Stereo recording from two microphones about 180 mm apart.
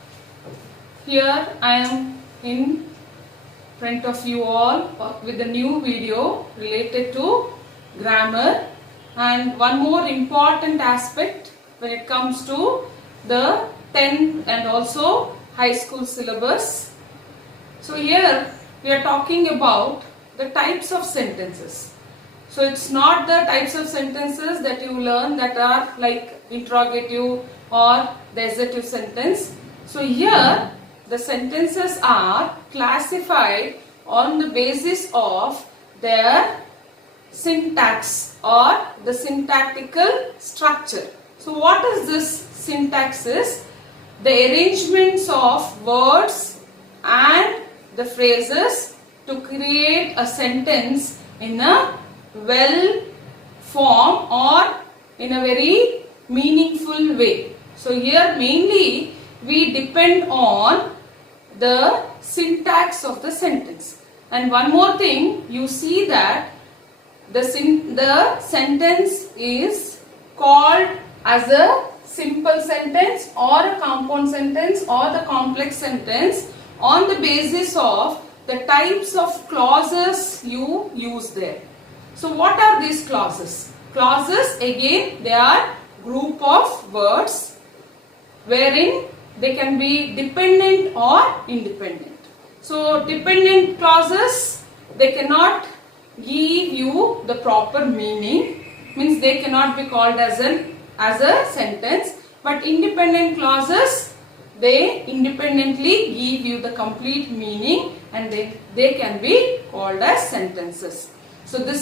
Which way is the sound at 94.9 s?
20° right (ahead or behind).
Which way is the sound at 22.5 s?
20° right (ahead or behind).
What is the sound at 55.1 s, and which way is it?
A woman's voice, 20° right (ahead or behind).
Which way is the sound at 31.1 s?
20° right (ahead or behind).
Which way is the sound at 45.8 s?
20° right (ahead or behind).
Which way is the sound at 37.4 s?
20° right (ahead or behind).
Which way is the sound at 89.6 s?
20° right (ahead or behind).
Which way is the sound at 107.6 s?
20° right (ahead or behind).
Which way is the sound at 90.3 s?
20° right (ahead or behind).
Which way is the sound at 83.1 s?
20° right (ahead or behind).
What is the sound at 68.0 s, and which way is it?
A woman's voice, 20° right (ahead or behind).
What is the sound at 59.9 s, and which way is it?
A woman's voice, 20° right (ahead or behind).